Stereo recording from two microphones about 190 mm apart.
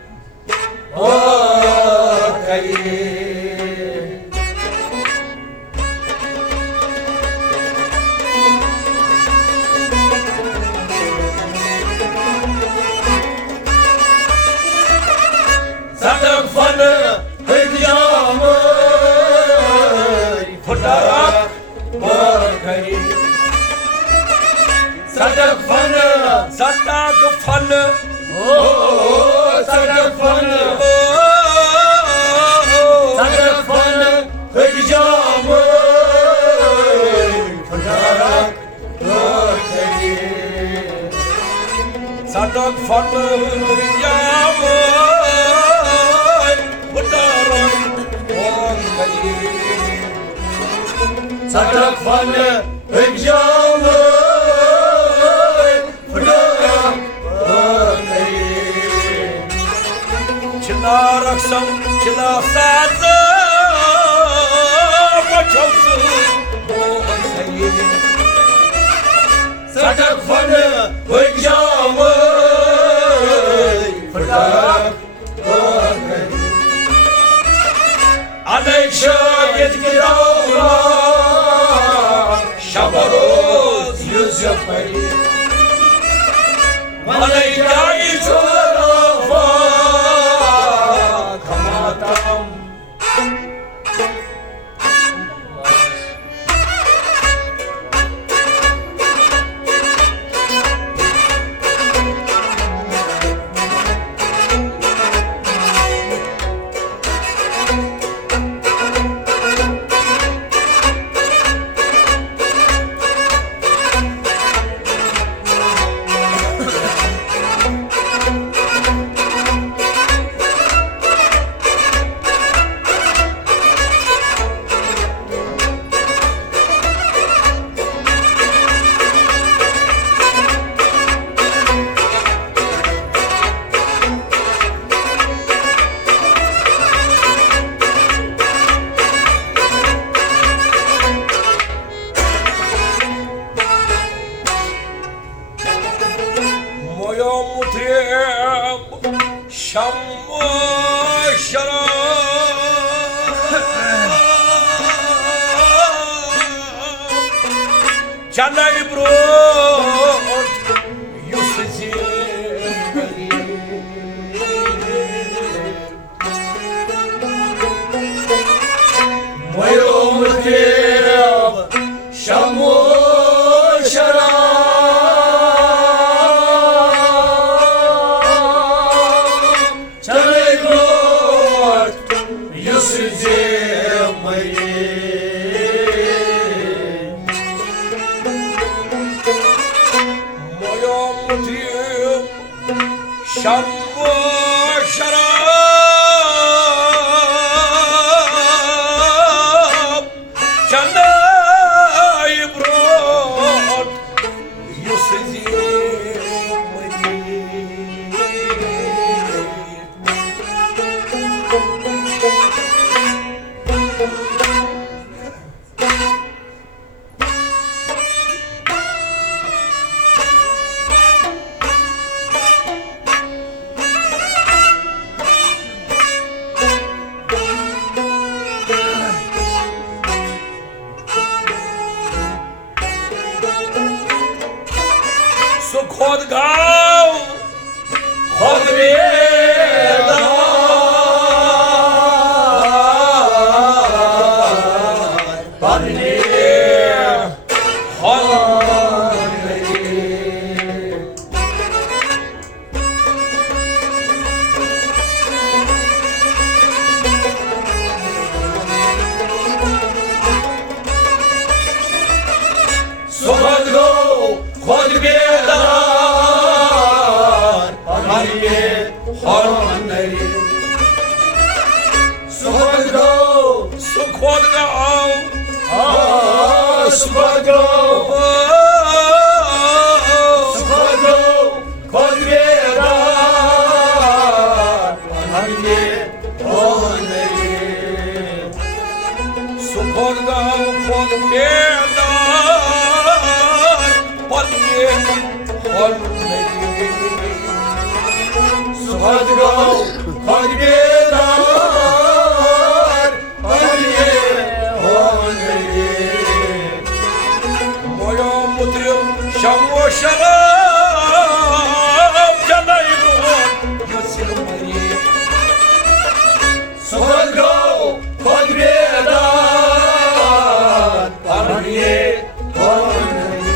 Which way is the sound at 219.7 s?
40° right (ahead or behind).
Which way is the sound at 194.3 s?
Centre (ahead or behind).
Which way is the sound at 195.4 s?
Centre (ahead or behind).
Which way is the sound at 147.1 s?
Centre (ahead or behind).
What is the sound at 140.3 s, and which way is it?
Music, 40° right (ahead or behind).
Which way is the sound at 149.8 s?
5° left (ahead or behind).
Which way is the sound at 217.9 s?
40° right (ahead or behind).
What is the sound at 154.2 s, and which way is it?
Music, 40° right (ahead or behind).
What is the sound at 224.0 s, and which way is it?
Music, 40° right (ahead or behind).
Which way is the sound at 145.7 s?
40° right (ahead or behind).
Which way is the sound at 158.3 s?
Centre (ahead or behind).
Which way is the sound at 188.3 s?
40° right (ahead or behind).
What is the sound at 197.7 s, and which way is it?
Music, centre (ahead or behind).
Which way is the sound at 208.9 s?
45° right (ahead or behind).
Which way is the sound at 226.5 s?
40° right (ahead or behind).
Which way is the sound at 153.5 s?
15° right (ahead or behind).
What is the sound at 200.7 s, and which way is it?
Music, centre (ahead or behind).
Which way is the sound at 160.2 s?
40° right (ahead or behind).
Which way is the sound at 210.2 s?
40° right (ahead or behind).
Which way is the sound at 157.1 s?
40° right (ahead or behind).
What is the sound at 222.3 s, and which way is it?
Violin, 35° right (ahead or behind).